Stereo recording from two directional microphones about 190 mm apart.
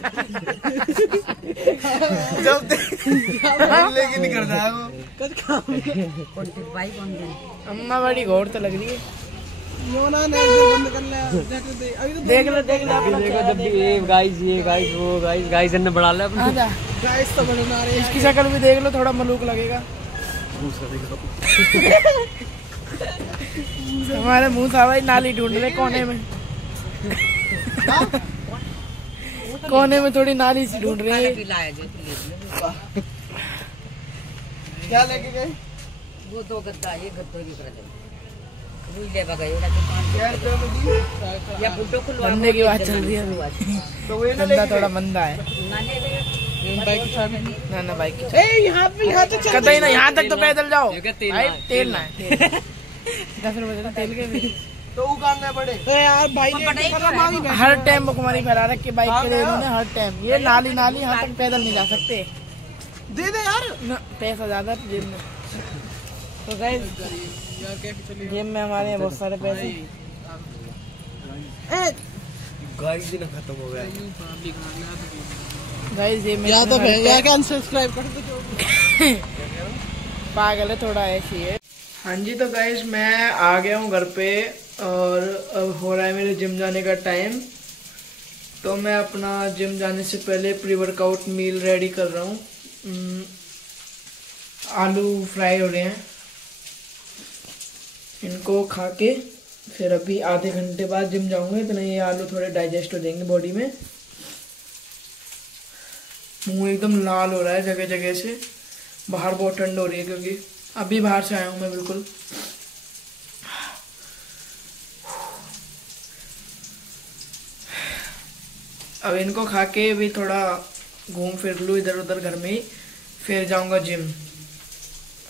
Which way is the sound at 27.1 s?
10° right (ahead or behind).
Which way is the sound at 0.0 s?
10° right (ahead or behind).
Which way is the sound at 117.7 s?
Centre (ahead or behind).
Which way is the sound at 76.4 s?
45° left (ahead or behind).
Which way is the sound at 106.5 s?
5° right (ahead or behind).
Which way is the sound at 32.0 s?
10° right (ahead or behind).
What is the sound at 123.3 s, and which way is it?
Speech, 5° right (ahead or behind).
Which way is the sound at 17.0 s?
45° right (ahead or behind).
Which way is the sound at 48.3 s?
55° left (ahead or behind).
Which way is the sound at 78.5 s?
5° right (ahead or behind).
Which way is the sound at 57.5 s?
10° right (ahead or behind).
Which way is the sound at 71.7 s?
15° left (ahead or behind).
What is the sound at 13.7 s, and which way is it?
Speech, 25° right (ahead or behind).